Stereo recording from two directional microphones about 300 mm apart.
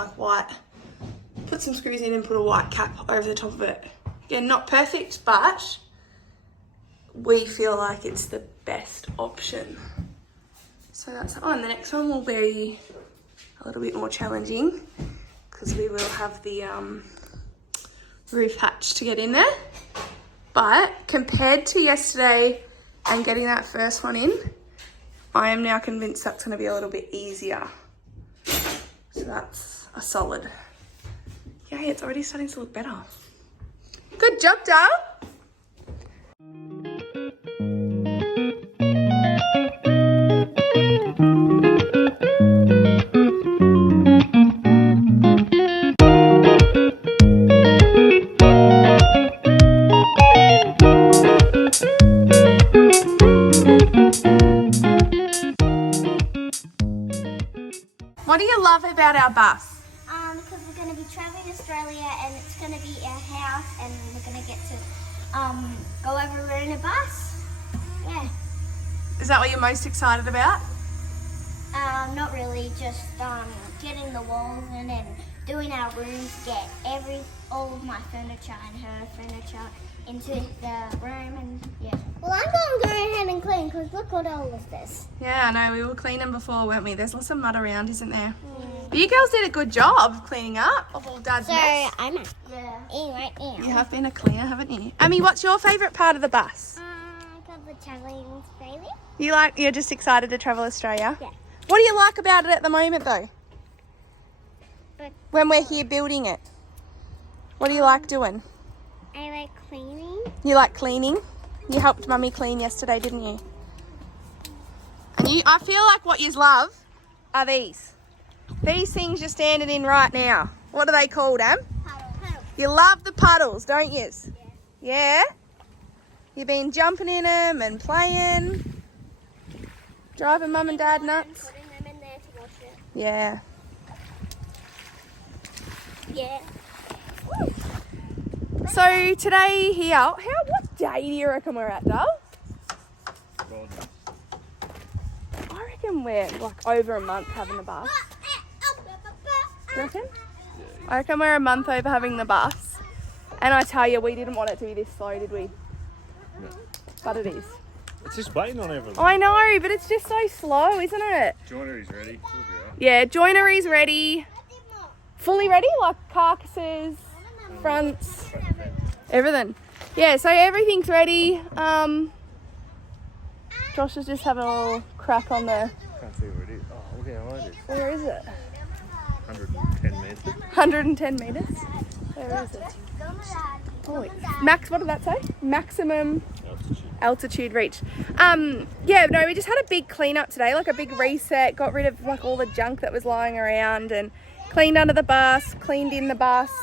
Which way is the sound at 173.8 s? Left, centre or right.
Centre.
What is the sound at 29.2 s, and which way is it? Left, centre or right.
Speech, centre.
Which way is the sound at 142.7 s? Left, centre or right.
Centre.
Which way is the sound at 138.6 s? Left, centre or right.
Centre.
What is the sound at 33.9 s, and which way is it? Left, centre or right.
A woman's voice, right.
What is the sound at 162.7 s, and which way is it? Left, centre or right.
A woman's voice, centre.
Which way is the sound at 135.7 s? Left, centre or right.
Centre.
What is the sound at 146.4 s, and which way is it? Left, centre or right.
Speech, centre.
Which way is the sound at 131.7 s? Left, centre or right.
Centre.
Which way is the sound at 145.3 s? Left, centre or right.
Centre.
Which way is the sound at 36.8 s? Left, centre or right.
Centre.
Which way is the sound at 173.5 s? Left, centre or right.
Left.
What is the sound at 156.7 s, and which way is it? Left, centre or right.
Speech, centre.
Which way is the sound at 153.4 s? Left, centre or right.
Centre.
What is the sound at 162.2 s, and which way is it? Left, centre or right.
A child's voice, centre.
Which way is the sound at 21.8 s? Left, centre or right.
Centre.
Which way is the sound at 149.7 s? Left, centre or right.
Centre.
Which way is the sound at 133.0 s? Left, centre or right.
Centre.